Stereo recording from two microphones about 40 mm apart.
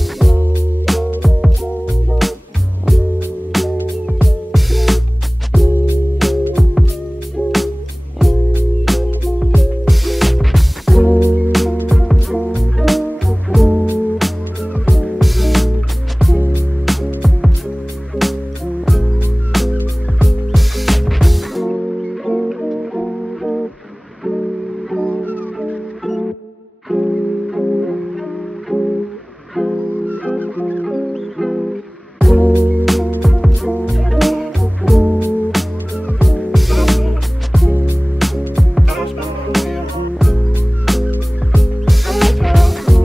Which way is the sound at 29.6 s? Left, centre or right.
Left.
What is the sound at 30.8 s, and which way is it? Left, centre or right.
Music, centre.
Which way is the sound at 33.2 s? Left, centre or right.
Centre.